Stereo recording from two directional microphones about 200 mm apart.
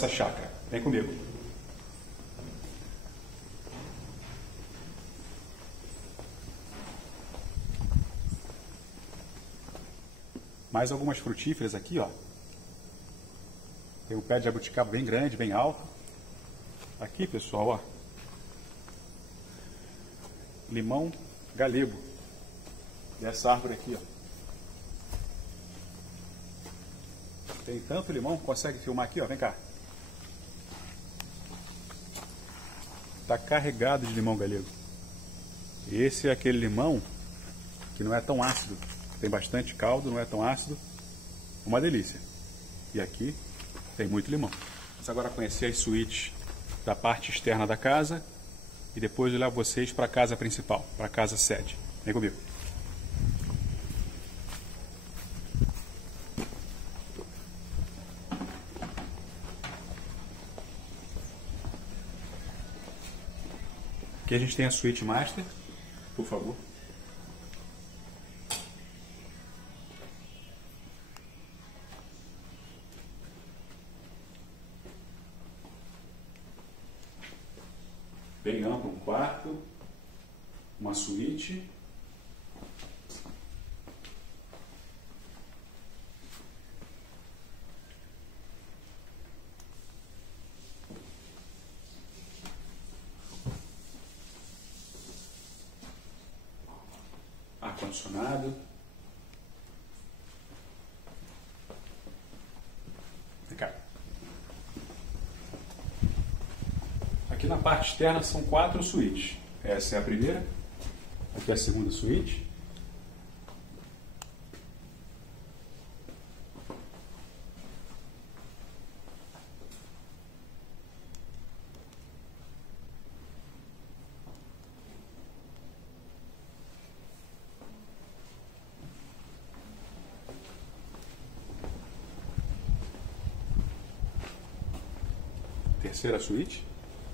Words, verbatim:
essa chácara. Vem comigo. Mais algumas frutíferas aqui, ó. Tem um pé de jabuticaba bem grande, bem alto. Aqui, pessoal, ó. Limão galego. Dessa árvore aqui, ó. Tem tanto limão, consegue filmar aqui, ó, vem cá. Tá carregado de limão galego. Esse é aquele limão que não é tão ácido. Tem bastante caldo, não é tão ácido. Uma delícia. E aqui tem muito limão. Vamos agora conhecer as suítes da parte externa da casa. E depois eu levo vocês para a casa principal, para a casa sede. Vem comigo. Aqui a gente tem a suíte master, por favor. Bem amplo, um quarto, uma suíte. Ar-condicionado. Vem cá. Aqui na parte externa são quatro suítes. Essa é a primeira. Aqui é a segunda suíte. Terceira suíte.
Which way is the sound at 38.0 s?
15° right (ahead or behind).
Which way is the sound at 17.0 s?
10° right (ahead or behind).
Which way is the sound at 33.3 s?
15° left (ahead or behind).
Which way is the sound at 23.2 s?
20° right (ahead or behind).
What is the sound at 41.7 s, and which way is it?
Speech, 10° right (ahead or behind).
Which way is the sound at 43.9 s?
Centre (ahead or behind).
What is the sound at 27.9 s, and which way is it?
Speech, 15° right (ahead or behind).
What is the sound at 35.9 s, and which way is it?
Speech, centre (ahead or behind).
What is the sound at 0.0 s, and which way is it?
Speech, 5° right (ahead or behind).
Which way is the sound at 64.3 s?
10° right (ahead or behind).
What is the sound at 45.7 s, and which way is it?
Speech, centre (ahead or behind).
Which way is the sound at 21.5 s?
15° right (ahead or behind).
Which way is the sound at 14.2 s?
20° right (ahead or behind).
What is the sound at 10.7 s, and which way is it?
Speech, 10° right (ahead or behind).